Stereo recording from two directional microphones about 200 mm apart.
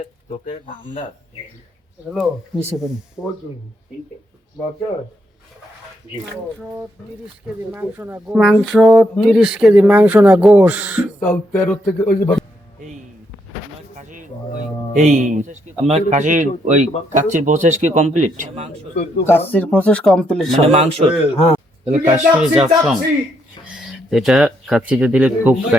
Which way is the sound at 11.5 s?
10° left (ahead or behind).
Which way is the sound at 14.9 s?
35° right (ahead or behind).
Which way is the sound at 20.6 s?
30° right (ahead or behind).